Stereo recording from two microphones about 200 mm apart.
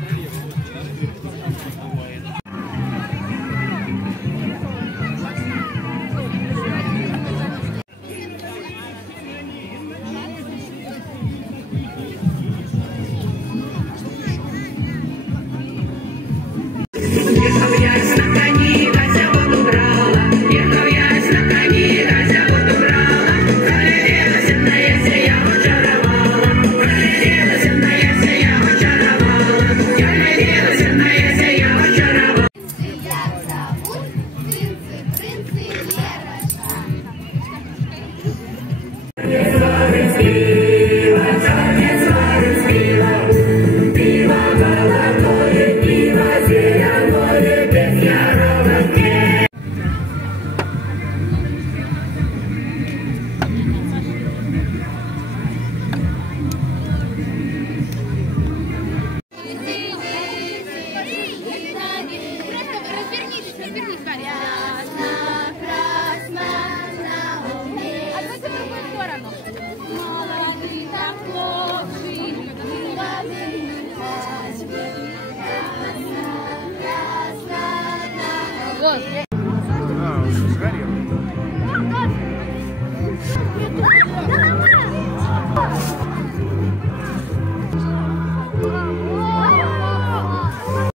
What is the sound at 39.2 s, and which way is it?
Music, 50° right (ahead or behind).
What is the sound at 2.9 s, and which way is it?
Music, 10° right (ahead or behind).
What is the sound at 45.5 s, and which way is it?
Music, 50° right (ahead or behind).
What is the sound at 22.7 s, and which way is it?
Music, 55° right (ahead or behind).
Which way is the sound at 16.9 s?
45° right (ahead or behind).